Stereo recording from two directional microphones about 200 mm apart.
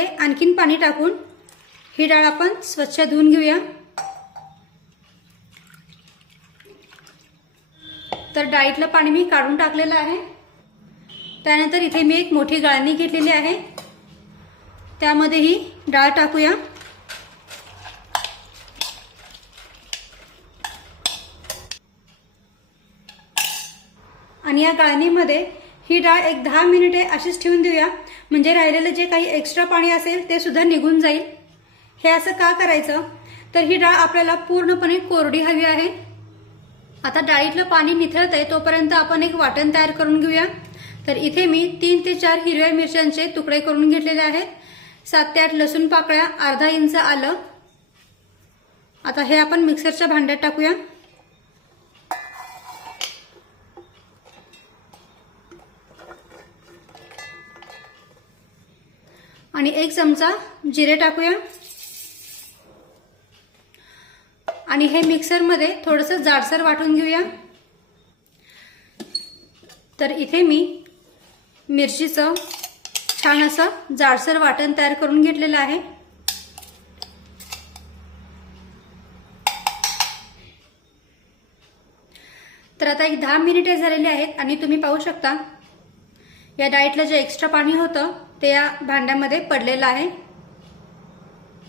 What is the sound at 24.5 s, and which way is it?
A woman's voice, 60° left (ahead or behind).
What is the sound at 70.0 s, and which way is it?
A woman's voice, 60° left (ahead or behind).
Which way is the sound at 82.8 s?
60° left (ahead or behind).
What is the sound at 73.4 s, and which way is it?
A woman's voice, 60° left (ahead or behind).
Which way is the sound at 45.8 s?
60° left (ahead or behind).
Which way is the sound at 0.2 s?
60° left (ahead or behind).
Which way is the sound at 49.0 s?
60° left (ahead or behind).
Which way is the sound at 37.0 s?
60° left (ahead or behind).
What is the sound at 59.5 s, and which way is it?
A woman's voice, 60° left (ahead or behind).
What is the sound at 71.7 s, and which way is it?
A woman's voice, 60° left (ahead or behind).